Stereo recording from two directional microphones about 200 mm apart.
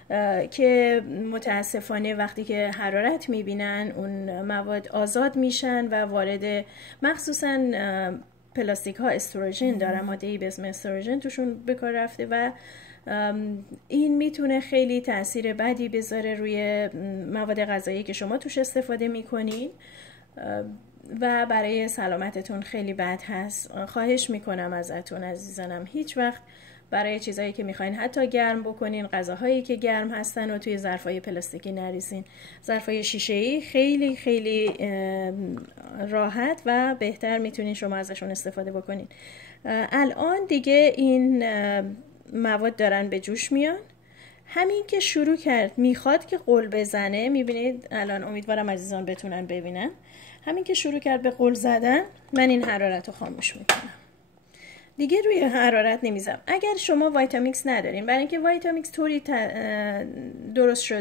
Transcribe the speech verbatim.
که متاسفانه وقتی که حرارت میبینن اون مواد آزاد میشن و وارد مخصوصا پلاستیک ها استروژن دارن، ماده‌ای به اسم استروژن توشون به کار رفته و این میتونه خیلی تأثیر بدی بذاره روی مواد غذایی که شما توش استفاده میکنین و برای سلامتتون خیلی بد هست. خواهش میکنم ازتون عزیزانم هیچ وقت برای چیزایی که میخواین حتی گرم بکنین، غذاهایی که گرم هستن و توی ظرفای پلاستیکی نریزین. ظرفای شیشه‌ای خیلی خیلی راحت و بهتر میتونین شما ازشون استفاده بکنین. الان دیگه این مواد دارن به جوش میان. همین که شروع کرد میخواد که غل بزنه، میبینید الان، امیدوارم عزیزان بتونن ببینن، همین که شروع کرد به غل زدن من این حرارت رو خاموش میکنم، دیگه روی حرارت نمیذارم. اگر شما ویتامیکس ندارین، برای اینکه ویتامیکس طوری درست شده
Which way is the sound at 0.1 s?
45° left (ahead or behind).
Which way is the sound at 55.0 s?
50° left (ahead or behind).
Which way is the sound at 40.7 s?
50° left (ahead or behind).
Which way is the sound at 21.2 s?
50° left (ahead or behind).